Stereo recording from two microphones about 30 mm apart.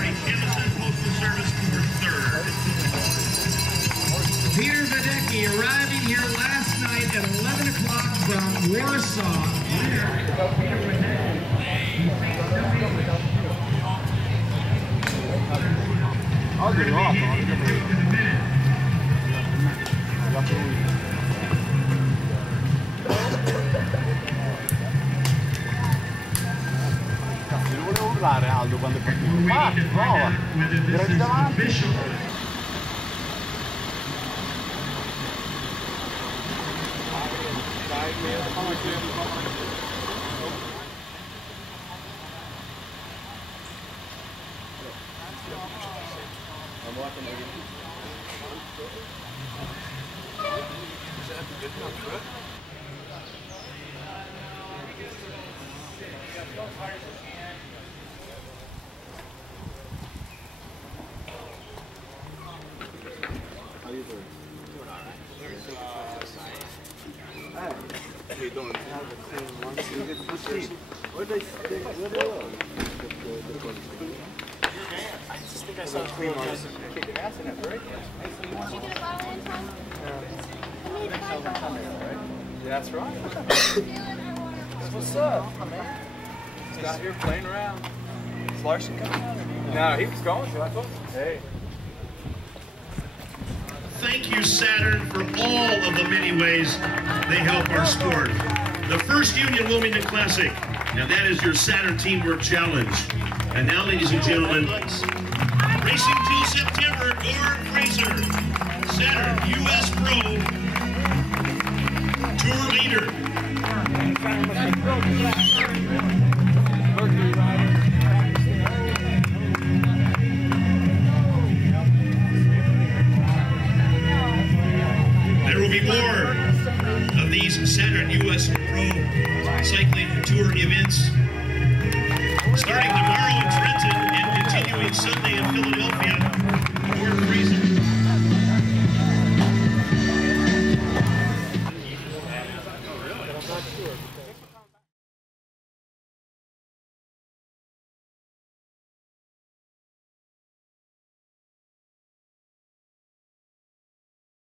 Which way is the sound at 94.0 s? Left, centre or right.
Right.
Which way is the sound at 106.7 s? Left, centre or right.
Centre.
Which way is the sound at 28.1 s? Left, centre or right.
Centre.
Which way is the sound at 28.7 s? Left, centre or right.
Right.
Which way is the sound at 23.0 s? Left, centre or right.
Centre.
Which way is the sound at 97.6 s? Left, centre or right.
Right.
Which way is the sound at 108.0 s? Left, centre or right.
Right.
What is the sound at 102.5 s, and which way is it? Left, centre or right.
Speech, centre.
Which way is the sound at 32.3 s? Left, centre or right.
Left.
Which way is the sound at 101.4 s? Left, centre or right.
Right.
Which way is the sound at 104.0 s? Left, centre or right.
Centre.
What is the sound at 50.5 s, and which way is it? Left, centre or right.
Speech, centre.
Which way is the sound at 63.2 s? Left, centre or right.
Left.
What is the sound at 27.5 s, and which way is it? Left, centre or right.
Music, centre.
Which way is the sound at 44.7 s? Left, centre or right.
Centre.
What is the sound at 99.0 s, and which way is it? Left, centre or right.
Speech, right.